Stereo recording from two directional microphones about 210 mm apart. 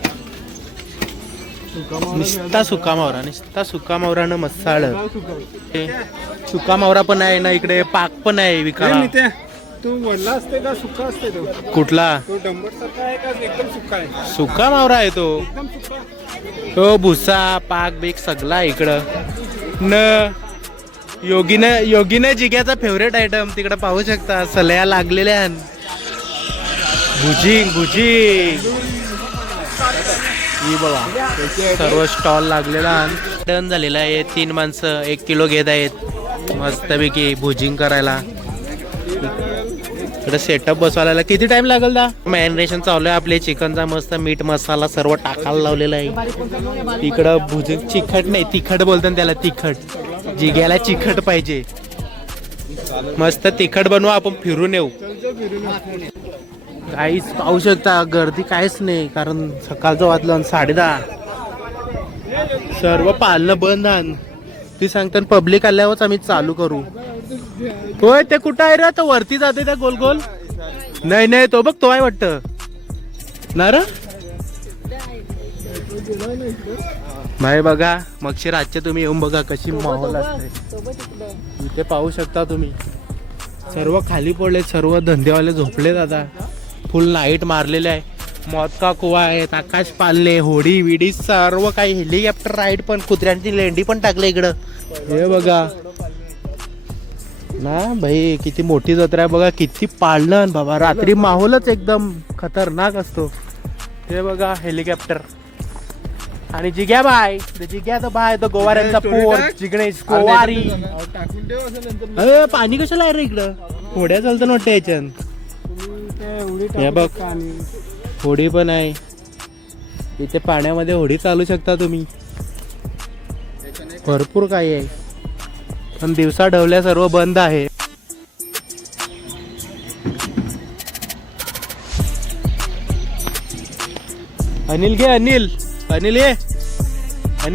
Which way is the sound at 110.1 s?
10° left (ahead or behind).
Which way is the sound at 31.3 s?
15° right (ahead or behind).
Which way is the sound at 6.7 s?
20° right (ahead or behind).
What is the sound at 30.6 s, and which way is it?
Speech, centre (ahead or behind).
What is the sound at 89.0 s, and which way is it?
Speech, 35° left (ahead or behind).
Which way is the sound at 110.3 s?
Centre (ahead or behind).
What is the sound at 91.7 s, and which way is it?
Speech, 25° left (ahead or behind).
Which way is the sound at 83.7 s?
40° right (ahead or behind).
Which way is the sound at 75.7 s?
Centre (ahead or behind).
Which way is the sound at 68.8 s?
20° left (ahead or behind).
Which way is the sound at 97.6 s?
30° right (ahead or behind).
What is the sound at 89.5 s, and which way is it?
Speech, 60° left (ahead or behind).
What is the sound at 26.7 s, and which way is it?
Music, 35° right (ahead or behind).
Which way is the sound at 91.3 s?
25° left (ahead or behind).